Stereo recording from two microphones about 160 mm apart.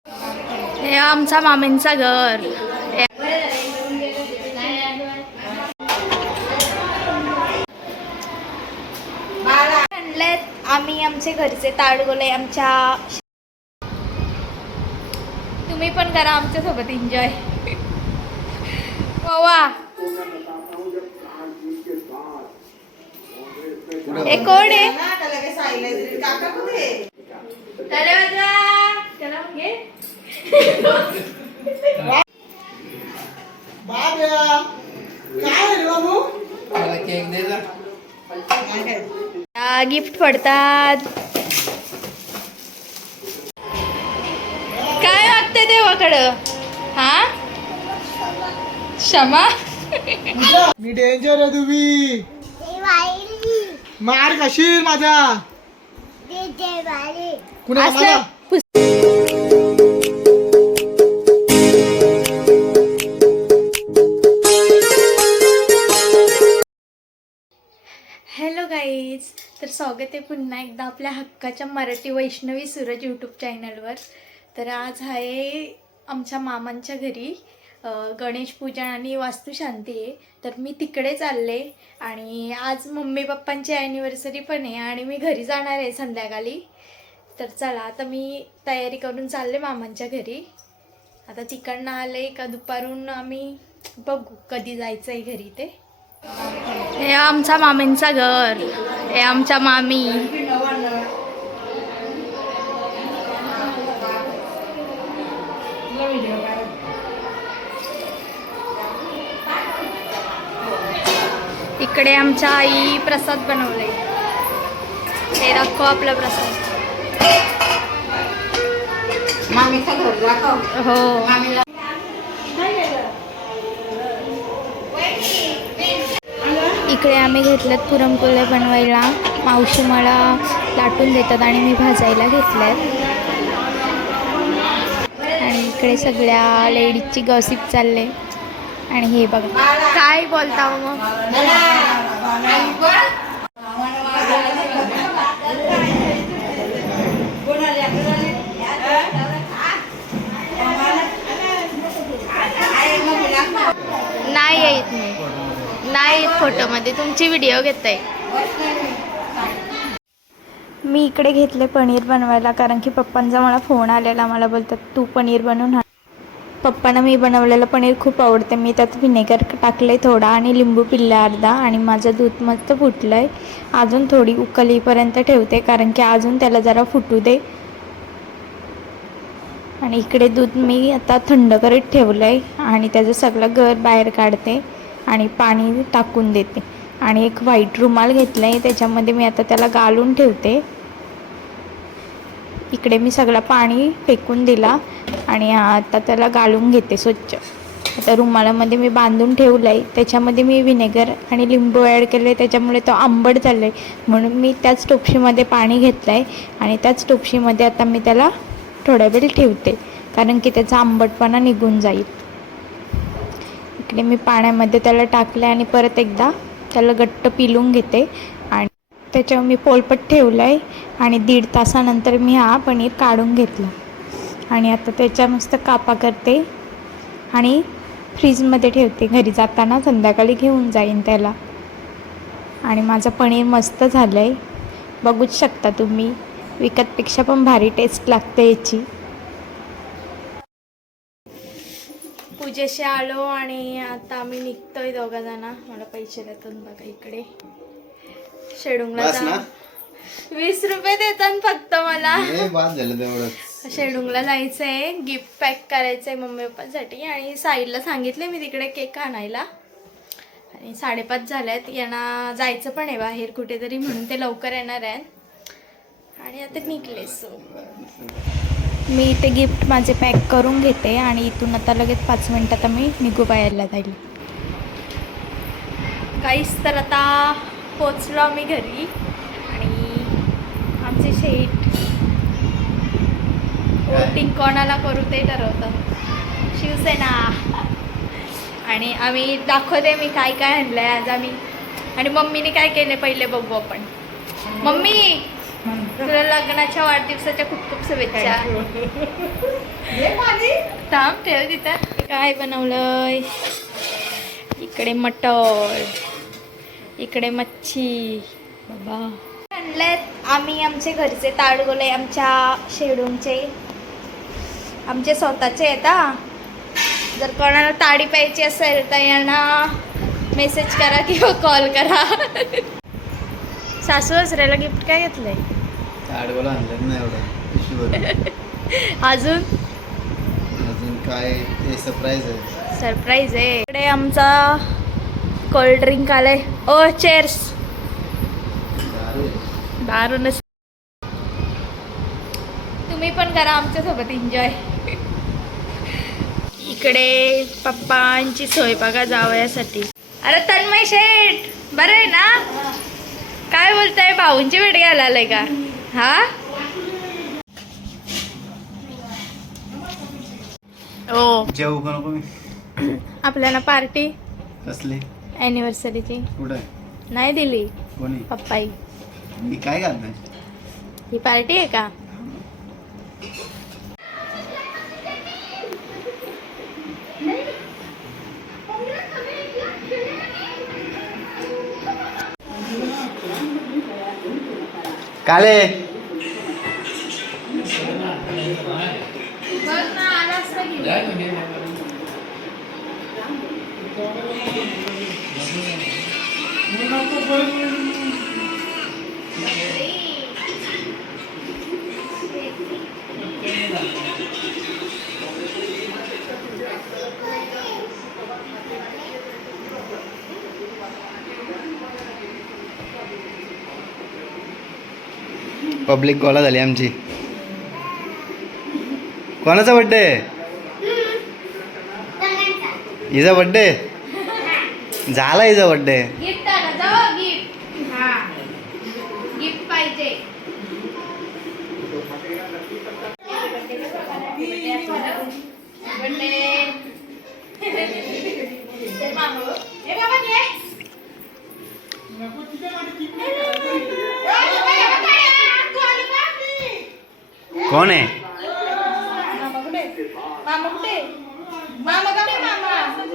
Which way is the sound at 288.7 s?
5° left (ahead or behind).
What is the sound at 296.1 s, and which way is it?
A woman's voice, 10° left (ahead or behind).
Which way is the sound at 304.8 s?
5° right (ahead or behind).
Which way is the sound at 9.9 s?
Centre (ahead or behind).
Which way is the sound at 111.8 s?
10° right (ahead or behind).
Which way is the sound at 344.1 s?
5° right (ahead or behind).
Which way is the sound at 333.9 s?
5° right (ahead or behind).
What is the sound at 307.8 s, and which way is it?
A woman's voice, 15° right (ahead or behind).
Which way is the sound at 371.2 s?
15° left (ahead or behind).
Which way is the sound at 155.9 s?
5° left (ahead or behind).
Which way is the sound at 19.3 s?
Centre (ahead or behind).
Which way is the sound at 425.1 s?
20° right (ahead or behind).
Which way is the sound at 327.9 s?
10° right (ahead or behind).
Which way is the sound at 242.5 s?
Centre (ahead or behind).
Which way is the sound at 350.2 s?
15° right (ahead or behind).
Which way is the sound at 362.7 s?
15° left (ahead or behind).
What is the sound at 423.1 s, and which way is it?
A man's voice, 5° right (ahead or behind).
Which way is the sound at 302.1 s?
15° right (ahead or behind).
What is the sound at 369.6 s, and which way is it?
Speech, centre (ahead or behind).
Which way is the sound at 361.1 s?
10° left (ahead or behind).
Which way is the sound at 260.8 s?
5° right (ahead or behind).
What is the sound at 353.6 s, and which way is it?
A woman's voice, 10° right (ahead or behind).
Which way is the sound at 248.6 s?
5° left (ahead or behind).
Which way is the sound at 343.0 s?
5° right (ahead or behind).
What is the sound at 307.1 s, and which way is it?
A woman's voice, 5° right (ahead or behind).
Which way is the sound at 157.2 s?
Centre (ahead or behind).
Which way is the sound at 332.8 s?
10° right (ahead or behind).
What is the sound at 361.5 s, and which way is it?
Music, 10° right (ahead or behind).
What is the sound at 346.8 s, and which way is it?
Speech, 5° left (ahead or behind).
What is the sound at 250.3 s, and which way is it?
A woman's voice, 15° left (ahead or behind).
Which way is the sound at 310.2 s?
5° right (ahead or behind).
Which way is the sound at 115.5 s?
Centre (ahead or behind).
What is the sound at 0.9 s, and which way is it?
A woman's voice, 15° right (ahead or behind).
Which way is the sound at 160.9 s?
45° left (ahead or behind).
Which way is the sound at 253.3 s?
Centre (ahead or behind).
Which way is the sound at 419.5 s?
10° right (ahead or behind).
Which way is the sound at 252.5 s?
85° right.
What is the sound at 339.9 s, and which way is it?
Speech, centre (ahead or behind).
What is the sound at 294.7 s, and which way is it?
A woman's voice, 10° left (ahead or behind).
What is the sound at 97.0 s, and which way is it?
A woman's voice, 15° right (ahead or behind).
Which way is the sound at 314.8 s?
5° right (ahead or behind).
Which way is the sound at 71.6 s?
Centre (ahead or behind).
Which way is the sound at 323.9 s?
15° right (ahead or behind).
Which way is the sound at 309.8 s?
Centre (ahead or behind).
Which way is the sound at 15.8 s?
Centre (ahead or behind).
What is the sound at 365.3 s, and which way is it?
A woman's voice, 15° left (ahead or behind).